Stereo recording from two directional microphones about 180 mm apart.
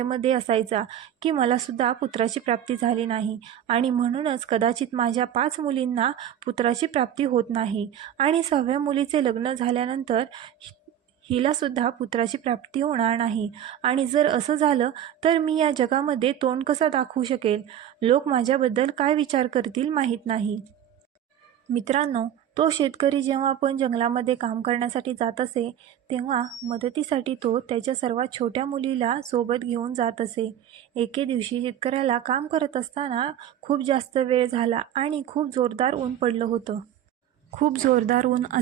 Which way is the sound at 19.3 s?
35° right (ahead or behind).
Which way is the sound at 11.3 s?
30° right (ahead or behind).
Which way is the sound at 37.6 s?
45° right (ahead or behind).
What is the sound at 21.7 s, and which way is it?
A woman's voice, 40° right (ahead or behind).